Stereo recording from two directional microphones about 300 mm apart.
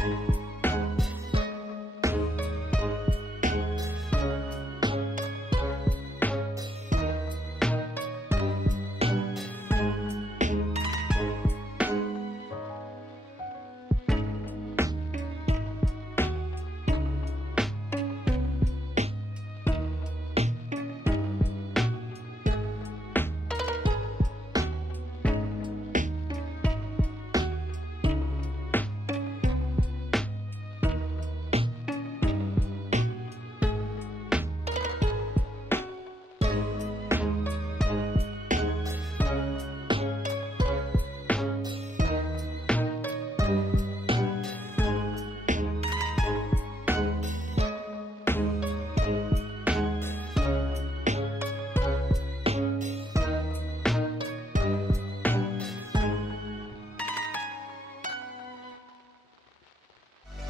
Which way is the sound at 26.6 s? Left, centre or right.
Centre.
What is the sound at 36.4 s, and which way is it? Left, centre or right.
Music, centre.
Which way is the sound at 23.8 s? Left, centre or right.
Centre.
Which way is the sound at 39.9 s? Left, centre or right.
Centre.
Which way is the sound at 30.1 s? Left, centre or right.
Centre.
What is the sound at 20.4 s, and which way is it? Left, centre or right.
Music, right.